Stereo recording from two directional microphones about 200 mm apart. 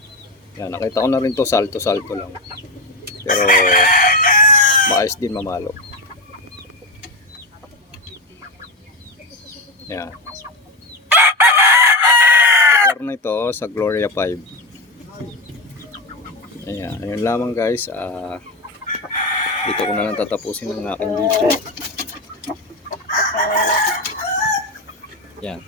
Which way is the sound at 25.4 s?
5° left (ahead or behind).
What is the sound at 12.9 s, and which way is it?
Speech, 10° left (ahead or behind).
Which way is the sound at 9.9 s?
15° left (ahead or behind).